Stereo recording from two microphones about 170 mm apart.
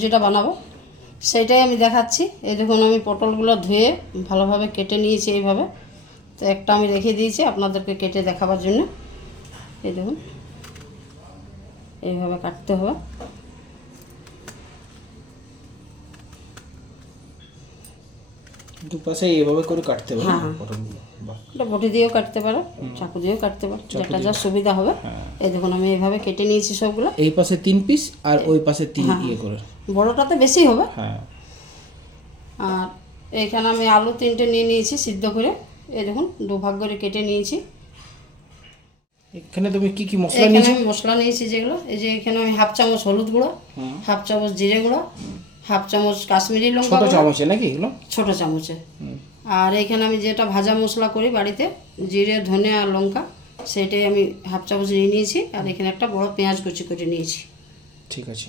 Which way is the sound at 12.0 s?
40° left (ahead or behind).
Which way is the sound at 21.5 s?
40° left (ahead or behind).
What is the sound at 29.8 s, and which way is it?
Speech, 40° left (ahead or behind).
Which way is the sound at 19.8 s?
30° right (ahead or behind).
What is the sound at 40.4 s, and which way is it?
A woman's voice, 70° left (ahead or behind).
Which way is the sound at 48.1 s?
75° left (ahead or behind).